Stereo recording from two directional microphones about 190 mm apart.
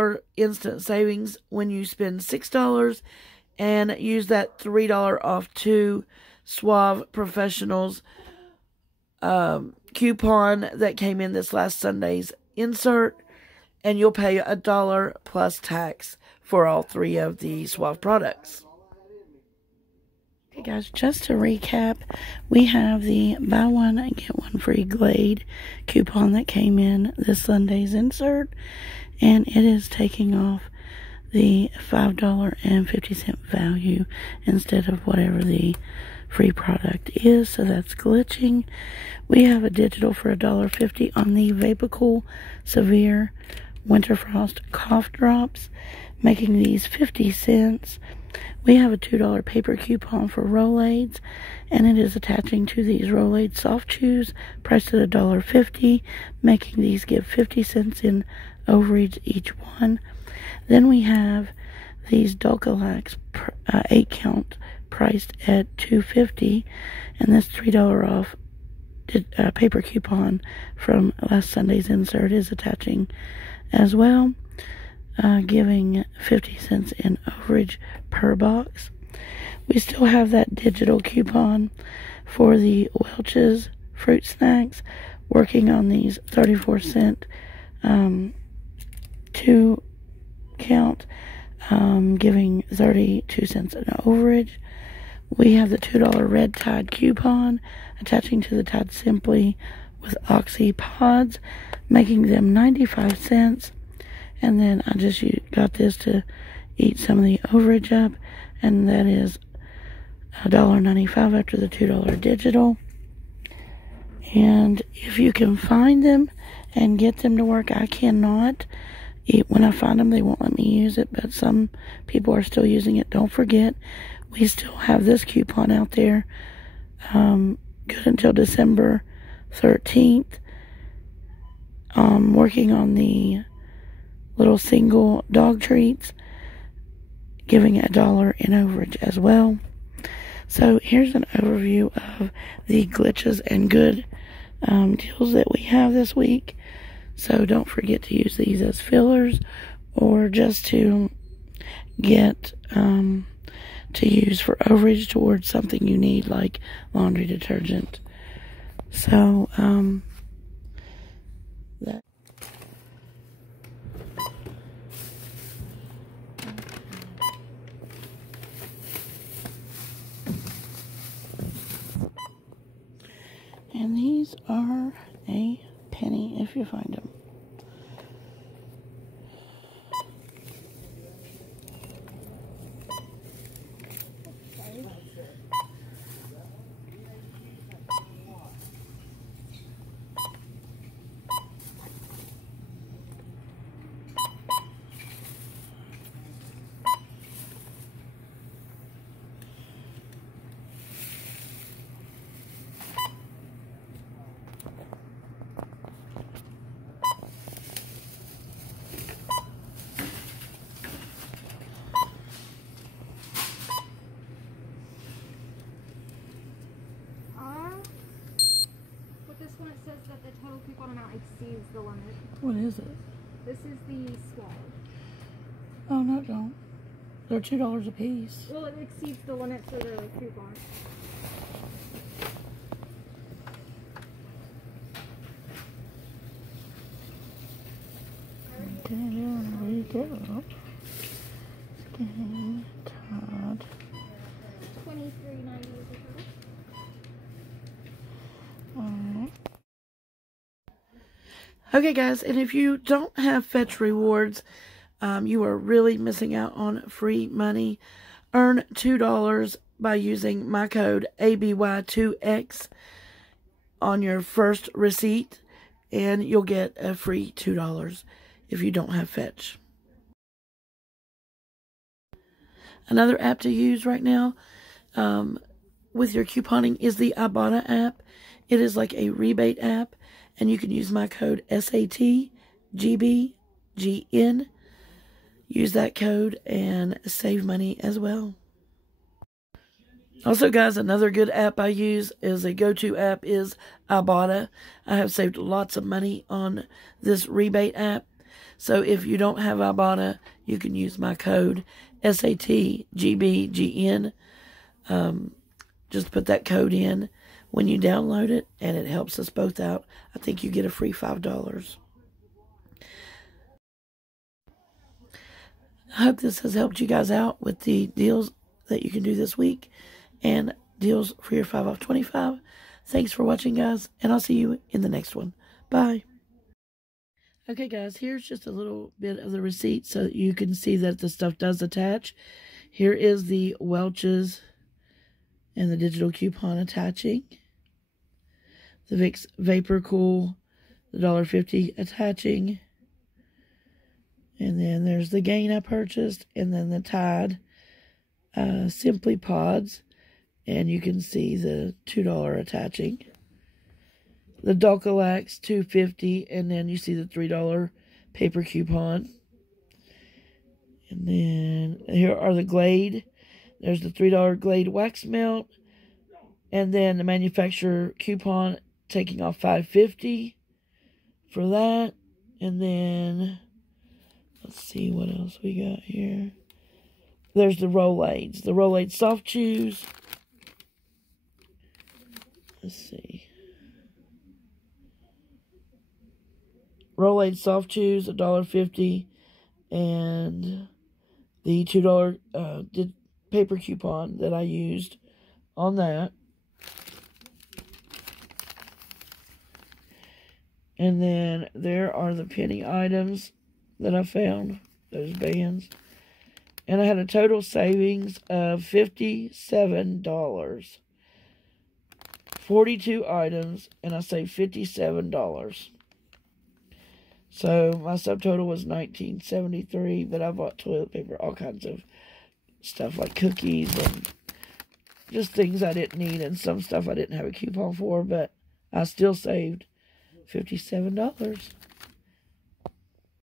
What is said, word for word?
instant savings when you spend six dollars and use that three dollars off two Suave Professionals um, coupon that came in this last Sunday's insert, and you'll pay a dollar plus tax for all three of the Suave products. Okay guys, just to recap, we have the buy one and get one free Glade coupon that came in this Sunday's insert, and it is taking off the five dollars and fifty cents value instead of whatever the free product is, so that's glitching. We have a digital for a dollar fifty on the Vapocool Severe Winter Frost Cough Drops, making these fifty cents. We have a two dollar paper coupon for Rolaids, and it is attaching to these Rolaids Soft Chews, priced at a dollar fifty, making these give fifty cents in overage each one. Then we have these Dulcolax uh, eight count priced at two fifty, and this three dollars off uh, paper coupon from last Sunday's insert is attaching as well, uh, giving fifty cents in overage per box. We still have that digital coupon for the Welch's Fruit Snacks, working on these thirty-four cent um, two count, um, giving thirty-two cents in overage. We have the two dollar Red Tide coupon attaching to the Tide Simply with Oxy Pods, making them ninety-five cents. And then I just got this to eat some of the overage up, and that is a dollar ninety-five after the two dollar digital. And if you can find them and get them to work, I cannot. When I find them, they won't let me use it, but some people are still using it. Don't forget, we still have this coupon out there, um, good until December thirteenth. Um, working on the little single dog treats, giving a dollar in overage as well. So here's an overview of the glitches and good um, deals that we have this week. So don't forget to use these as fillers, or just to get um, to use for overage towards something you need, like laundry detergent. So um, that. And these are a penny if you find them. But this one, it says that the total coupon amount exceeds the limit. What is it? This is the swab. Oh, no, don't. They're two dollars a piece. Well, it exceeds the limit for the coupon. Okay, there we go. Game card. Twenty-three ninety is the total. Alright. Okay, guys, and if you don't have Fetch Rewards, um, you are really missing out on free money. Earn two dollars by using my code A B Y two X on your first receipt, and you'll get a free two dollars if you don't have Fetch. Another app to use right now um, with your couponing is the Ibotta app. It is like a rebate app, and you can use my code S A T G B G N. Use that code and save money as well. Also, guys, another good app I use is a go-to app is Ibotta. I have saved lots of money on this rebate app. So if you don't have Ibotta, you can use my code S A T G B G N. Um, just put that code in when you download it, and it helps us both out. I think you get a free five dollars. I hope this has helped you guys out with the deals that you can do this week and deals for your five off twenty-five. Thanks for watching, guys, and I'll see you in the next one. Bye. Okay, guys, here's just a little bit of the receipt so that you can see that the stuff does attach. Here is the Welch's and the digital coupon attaching. The Vicks Vapor Cool, the one dollar fifty attaching. And then there's the Gain I purchased, and then the Tide uh, Simply Pods. And you can see the two dollars attaching. The Dulcolax two fifty, and then you see the three dollar paper coupon. And then here are the Glade. There's the three dollar Glade wax melt, and then the manufacturer coupon taking off five fifty for that. And then let's see what else we got here. There's the Rolaids, the Rolaids soft chews. Let's see. Rolaids soft chews, one dollar fifty, and the two dollar uh, paper coupon that I used on that. And then there are the penny items that I found, those bands. And I had a total savings of fifty-seven dollars. forty-two items, and I saved fifty-seven dollars. So my subtotal was nineteen seventy-three, but I bought toilet paper, all kinds of stuff like cookies and just things I didn't need, and some stuff I didn't have a coupon for, but I still saved fifty-seven dollars.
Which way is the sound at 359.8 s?
Centre (ahead or behind).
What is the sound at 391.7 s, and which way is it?
Speech, centre (ahead or behind).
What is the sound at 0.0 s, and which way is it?
Speech, centre (ahead or behind).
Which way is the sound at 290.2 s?
Centre (ahead or behind).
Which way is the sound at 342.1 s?
5° right (ahead or behind).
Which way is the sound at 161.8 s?
25° right (ahead or behind).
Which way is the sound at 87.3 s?
10° left (ahead or behind).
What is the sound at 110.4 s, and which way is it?
Speech, 10° left (ahead or behind).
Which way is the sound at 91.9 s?
15° left (ahead or behind).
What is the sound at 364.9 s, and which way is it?
Speech, centre (ahead or behind).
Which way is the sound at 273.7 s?
Centre (ahead or behind).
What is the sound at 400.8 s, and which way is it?
Speech, centre (ahead or behind).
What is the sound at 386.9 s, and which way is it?
Speech, centre (ahead or behind).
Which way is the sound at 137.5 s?
10° left (ahead or behind).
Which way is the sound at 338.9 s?
5° right (ahead or behind).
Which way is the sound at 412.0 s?
25° right (ahead or behind).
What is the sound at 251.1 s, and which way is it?
Speech, centre (ahead or behind).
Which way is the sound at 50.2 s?
25° left (ahead or behind).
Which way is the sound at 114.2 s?
10° right (ahead or behind).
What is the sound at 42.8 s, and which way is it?
Speech, 10° left (ahead or behind).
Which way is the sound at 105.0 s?
10° left (ahead or behind).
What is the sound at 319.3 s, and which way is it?
Speech, centre (ahead or behind).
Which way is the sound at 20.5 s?
5° right (ahead or behind).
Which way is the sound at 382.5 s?
Centre (ahead or behind).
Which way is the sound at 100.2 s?
20° left (ahead or behind).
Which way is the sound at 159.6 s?
5° left (ahead or behind).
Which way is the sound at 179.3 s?
25° right (ahead or behind).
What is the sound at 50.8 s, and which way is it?
Speech, 5° left (ahead or behind).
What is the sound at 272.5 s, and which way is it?
Speech, centre (ahead or behind).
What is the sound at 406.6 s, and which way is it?
Speech, centre (ahead or behind).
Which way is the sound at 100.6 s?
10° left (ahead or behind).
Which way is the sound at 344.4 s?
5° right (ahead or behind).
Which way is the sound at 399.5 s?
25° right (ahead or behind).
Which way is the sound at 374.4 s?
Centre (ahead or behind).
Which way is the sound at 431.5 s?
15° right (ahead or behind).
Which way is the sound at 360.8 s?
Centre (ahead or behind).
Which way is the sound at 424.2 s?
10° right (ahead or behind).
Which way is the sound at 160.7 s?
25° right (ahead or behind).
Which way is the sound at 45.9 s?
5° left (ahead or behind).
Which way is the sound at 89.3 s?
10° left (ahead or behind).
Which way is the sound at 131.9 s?
10° left (ahead or behind).